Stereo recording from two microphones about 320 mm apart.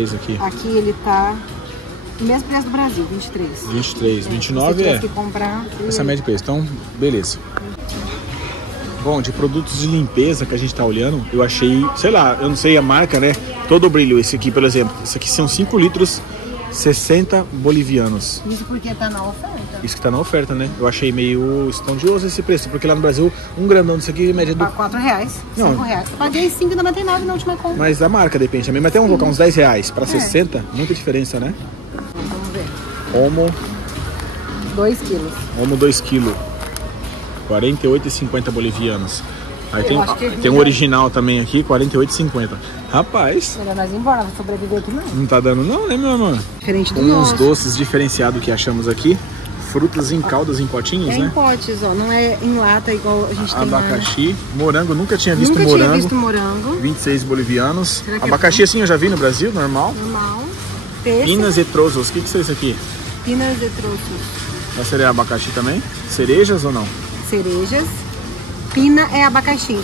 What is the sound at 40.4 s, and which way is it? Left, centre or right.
Speech, centre.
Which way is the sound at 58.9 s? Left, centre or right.
Right.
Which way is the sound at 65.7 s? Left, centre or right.
Right.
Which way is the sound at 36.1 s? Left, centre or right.
Right.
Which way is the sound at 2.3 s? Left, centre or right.
Left.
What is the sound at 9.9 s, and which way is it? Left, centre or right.
A man's voice, right.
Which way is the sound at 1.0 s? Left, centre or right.
Left.